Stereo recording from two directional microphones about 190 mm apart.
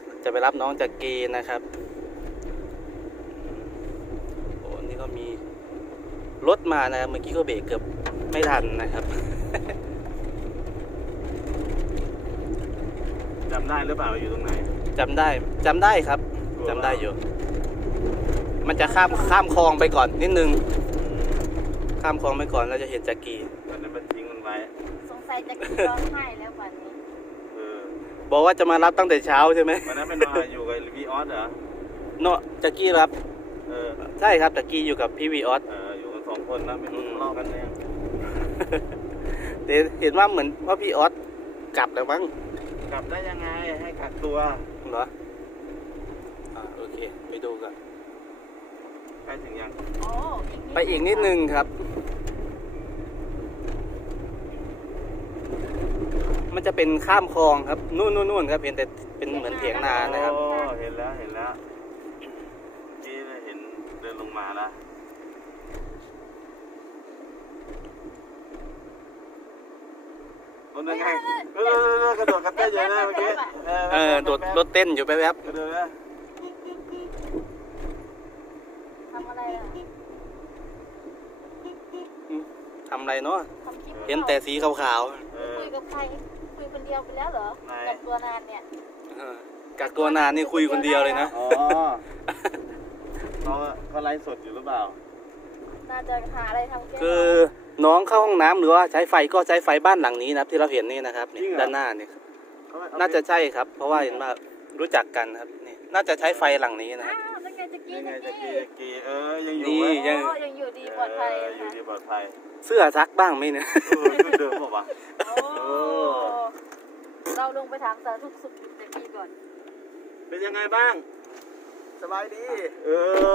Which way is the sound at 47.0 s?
25° left (ahead or behind).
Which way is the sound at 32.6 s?
25° left (ahead or behind).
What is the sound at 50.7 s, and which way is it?
A man's voice, 15° left (ahead or behind).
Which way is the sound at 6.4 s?
Centre (ahead or behind).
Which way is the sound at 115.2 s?
5° left (ahead or behind).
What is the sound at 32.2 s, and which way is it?
A man's voice, 5° left (ahead or behind).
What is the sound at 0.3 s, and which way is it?
Speech, 15° right (ahead or behind).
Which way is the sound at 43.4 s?
15° right (ahead or behind).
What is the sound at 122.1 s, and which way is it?
Speech, 10° left (ahead or behind).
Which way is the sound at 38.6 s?
10° left (ahead or behind).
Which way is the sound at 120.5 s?
60° right (ahead or behind).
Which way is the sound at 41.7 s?
20° left (ahead or behind).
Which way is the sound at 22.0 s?
5° left (ahead or behind).